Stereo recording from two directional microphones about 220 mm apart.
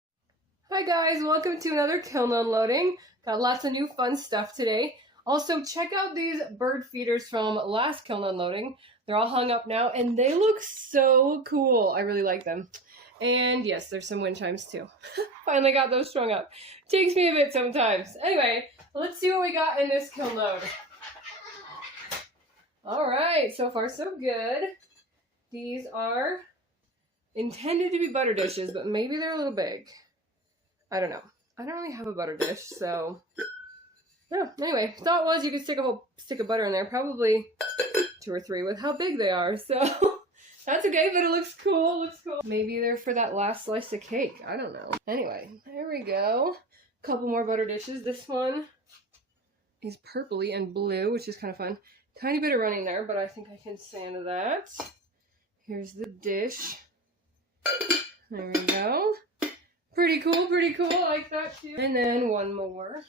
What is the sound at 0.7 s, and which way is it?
A woman's voice, 15° right (ahead or behind).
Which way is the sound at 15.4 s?
30° right (ahead or behind).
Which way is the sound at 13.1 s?
55° right (ahead or behind).